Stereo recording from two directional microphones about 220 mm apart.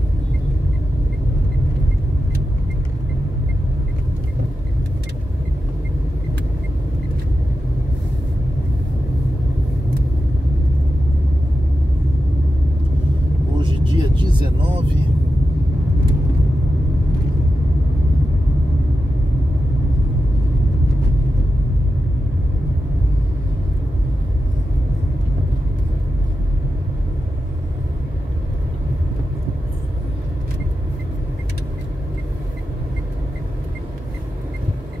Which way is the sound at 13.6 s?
20° right (ahead or behind).